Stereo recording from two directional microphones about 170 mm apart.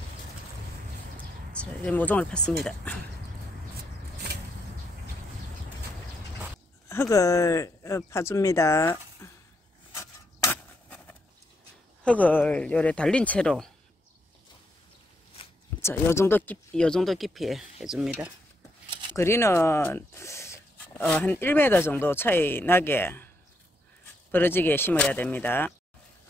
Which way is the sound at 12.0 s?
5° left (ahead or behind).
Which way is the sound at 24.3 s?
10° left (ahead or behind).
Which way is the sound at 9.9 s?
20° left (ahead or behind).